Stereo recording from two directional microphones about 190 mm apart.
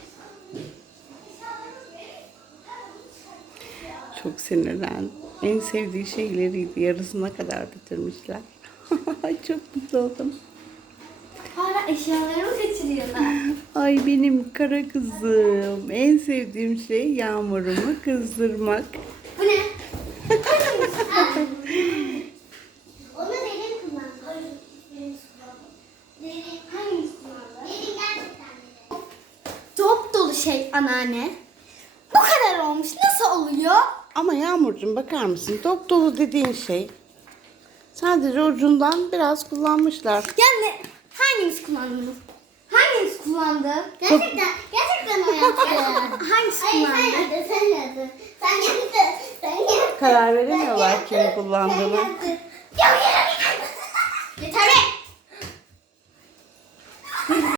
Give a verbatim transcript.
Çok sinirlen. En sevdiği şeyleriydi. Yarısına kadar bitirmişler. Çok mutlu oldum. Hala eşyalarımı kaçırıyorlar. Ay benim kara kızım. En sevdiğim şey Yağmur'umu kızdırmak. Bu ne? Onu derin kullandım. Derin hangisi kullandı? Derin gerçekten derin. Top dolu şey anneanne. Bu kadar olmuş. Nasıl oluyor? Ama Yağmurcuğum bakar mısın? Top dolu dediğin şey sadece ucundan biraz kullanmışlar. Yani hangimiz kullandı? Hangimiz kullandı? Gerçekten, gerçekten o yaptı. Hangisi kullandı? Hayır, sen yaptın, sen yaptın. Sen yaptın, sen yaptın. Karar veremiyorlar kimi kullandığını. Yeter be!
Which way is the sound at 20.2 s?
5° left (ahead or behind).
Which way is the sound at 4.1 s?
5° left (ahead or behind).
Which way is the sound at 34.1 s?
Centre (ahead or behind).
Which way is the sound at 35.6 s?
5° left (ahead or behind).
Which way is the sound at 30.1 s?
15° right (ahead or behind).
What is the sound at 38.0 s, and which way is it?
A woman's voice, centre (ahead or behind).